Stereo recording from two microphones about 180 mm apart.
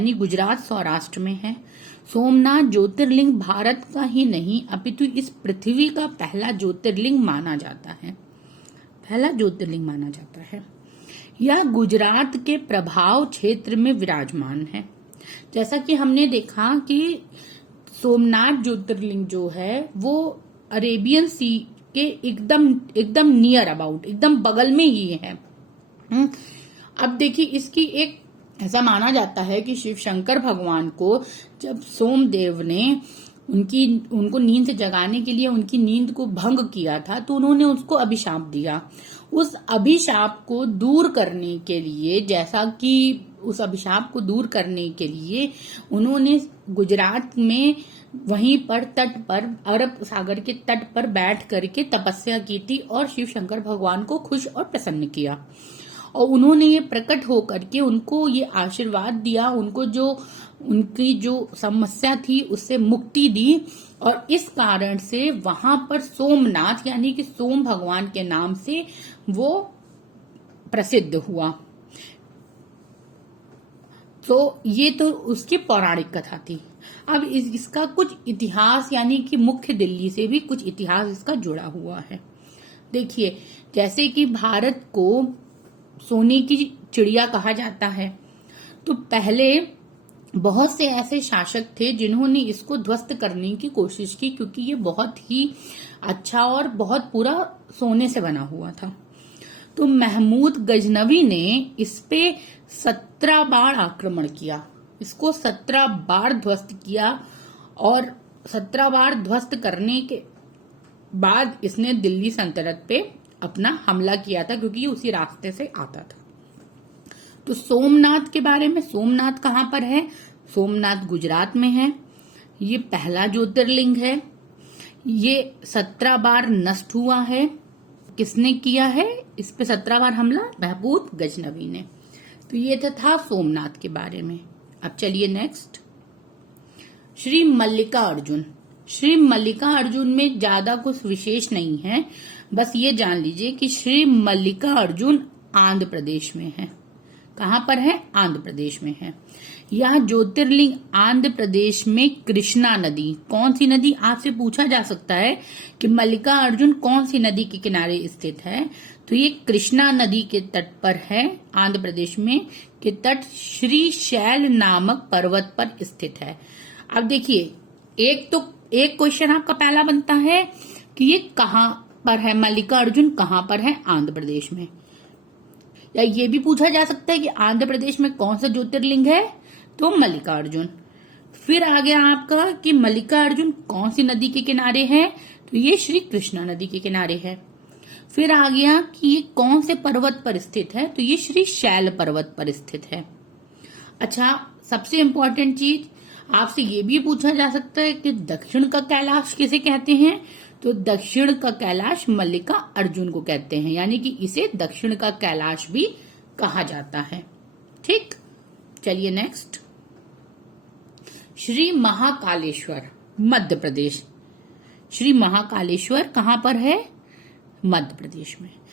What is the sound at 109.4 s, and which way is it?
A woman's voice, 45° right (ahead or behind).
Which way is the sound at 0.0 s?
45° right (ahead or behind).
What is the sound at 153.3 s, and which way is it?
Speech, 50° right (ahead or behind).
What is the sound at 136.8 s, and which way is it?
A woman's voice, 45° right (ahead or behind).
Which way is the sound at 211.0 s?
45° right (ahead or behind).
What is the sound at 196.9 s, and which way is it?
A woman's voice, 45° right (ahead or behind).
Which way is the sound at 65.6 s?
40° right (ahead or behind).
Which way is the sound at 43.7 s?
40° right (ahead or behind).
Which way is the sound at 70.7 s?
45° right (ahead or behind).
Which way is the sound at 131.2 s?
50° right (ahead or behind).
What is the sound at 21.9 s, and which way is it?
A woman's voice, 45° right (ahead or behind).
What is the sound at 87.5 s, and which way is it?
A woman's voice, 45° right (ahead or behind).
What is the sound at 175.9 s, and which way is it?
A woman's voice, 45° right (ahead or behind).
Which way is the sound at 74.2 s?
45° right (ahead or behind).